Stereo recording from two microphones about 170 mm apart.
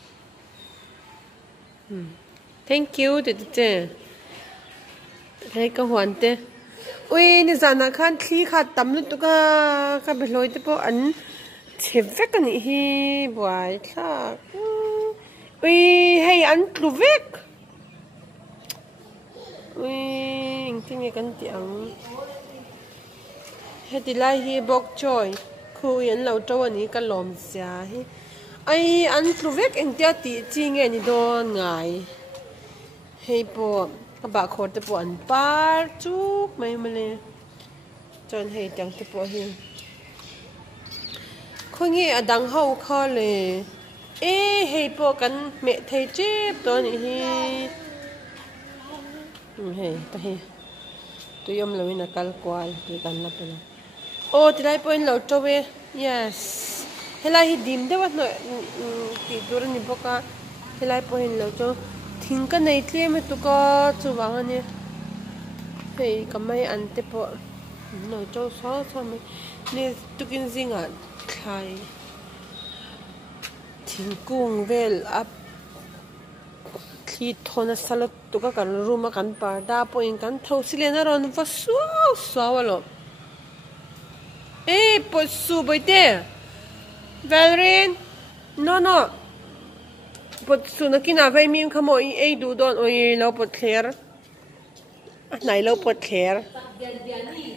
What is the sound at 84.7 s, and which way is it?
Speech, centre (ahead or behind).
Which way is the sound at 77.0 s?
5° right (ahead or behind).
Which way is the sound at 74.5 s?
Centre (ahead or behind).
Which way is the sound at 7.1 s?
20° right (ahead or behind).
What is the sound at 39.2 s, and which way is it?
Speech, 5° left (ahead or behind).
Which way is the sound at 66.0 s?
5° right (ahead or behind).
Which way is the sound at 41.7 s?
Centre (ahead or behind).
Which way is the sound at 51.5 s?
Centre (ahead or behind).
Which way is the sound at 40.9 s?
40° right (ahead or behind).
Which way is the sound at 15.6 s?
10° right (ahead or behind).